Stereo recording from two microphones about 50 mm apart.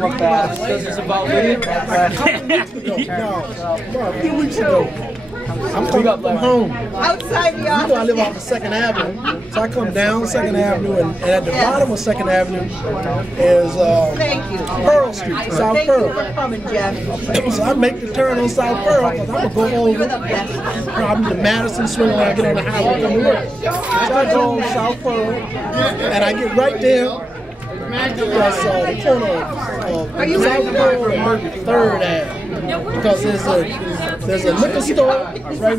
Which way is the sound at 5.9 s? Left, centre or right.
Right.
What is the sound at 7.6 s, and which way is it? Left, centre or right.
Speech, centre.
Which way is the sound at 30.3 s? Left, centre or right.
Centre.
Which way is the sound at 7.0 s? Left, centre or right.
Left.